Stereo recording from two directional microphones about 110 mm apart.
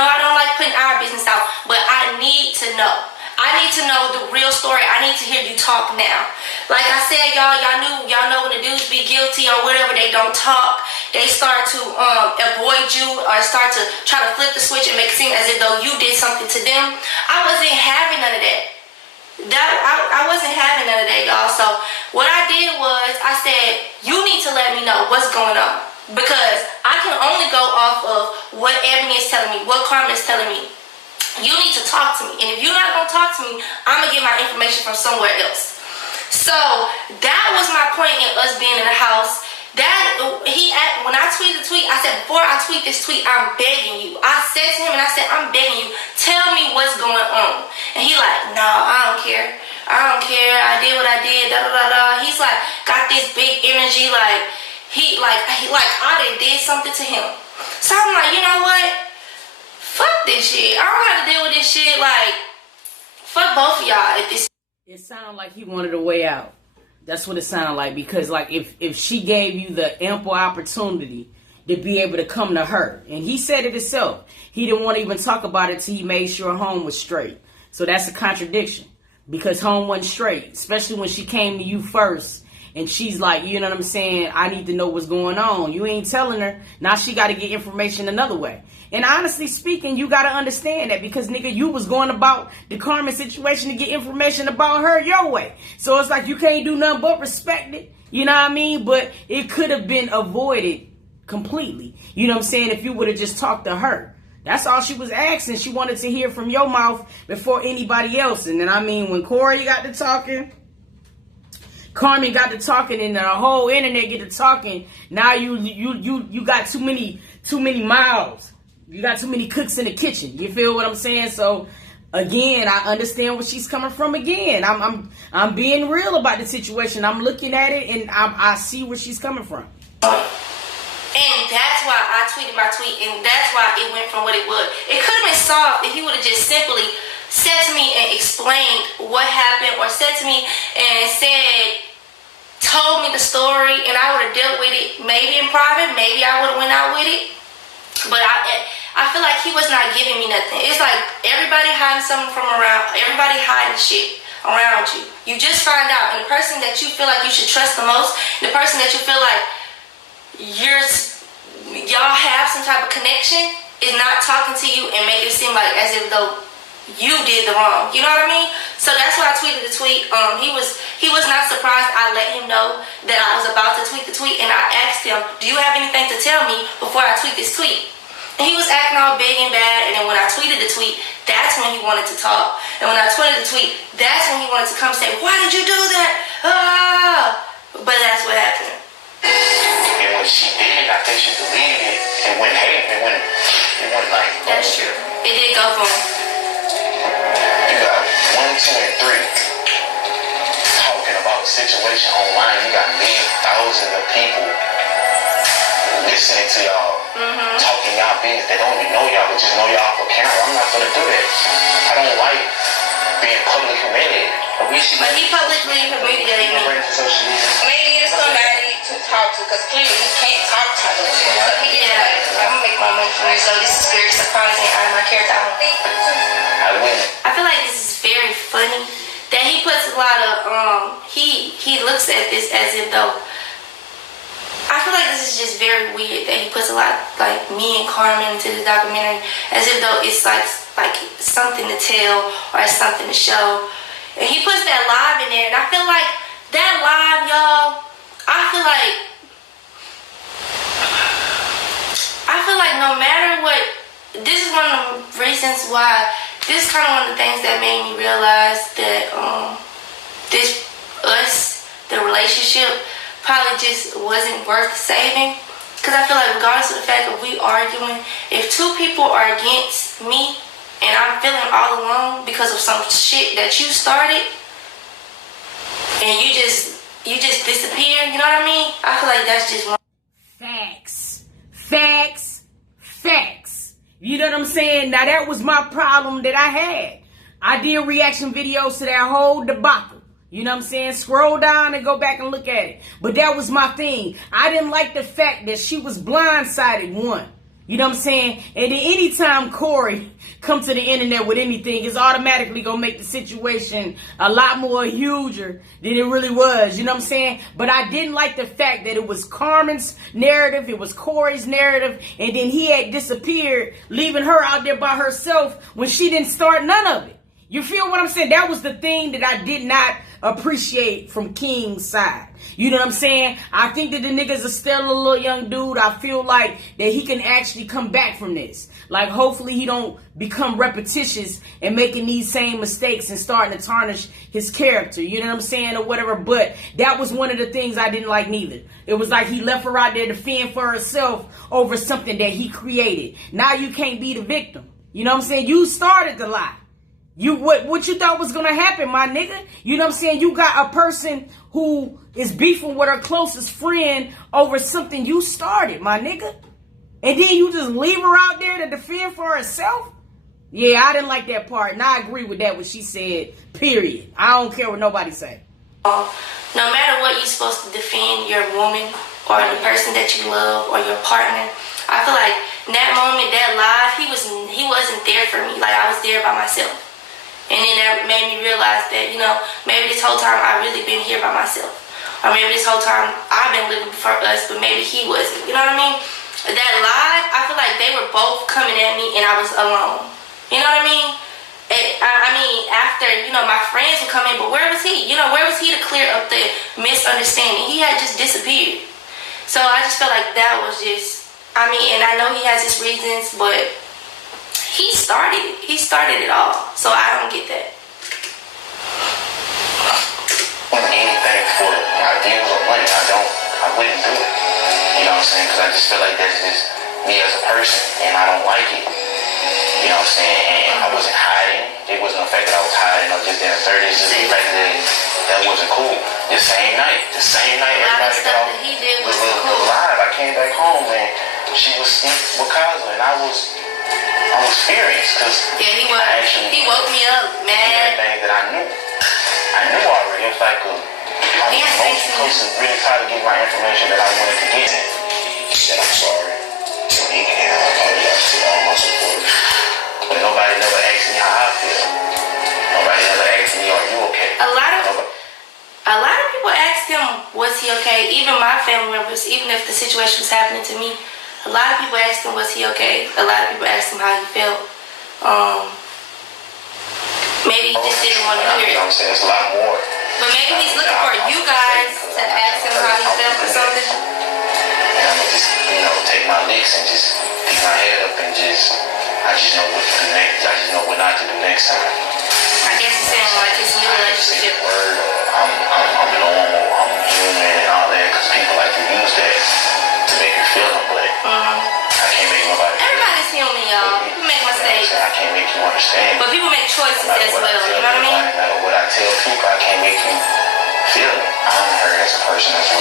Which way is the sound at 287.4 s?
20° right (ahead or behind).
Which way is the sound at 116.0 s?
25° right (ahead or behind).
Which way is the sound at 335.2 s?
20° right (ahead or behind).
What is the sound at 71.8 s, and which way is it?
A woman's voice, 25° right (ahead or behind).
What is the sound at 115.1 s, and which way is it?
A woman's voice, 15° right (ahead or behind).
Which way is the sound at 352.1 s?
20° right (ahead or behind).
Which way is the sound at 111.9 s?
20° right (ahead or behind).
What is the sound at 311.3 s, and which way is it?
A woman's voice, 20° right (ahead or behind).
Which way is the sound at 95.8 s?
20° right (ahead or behind).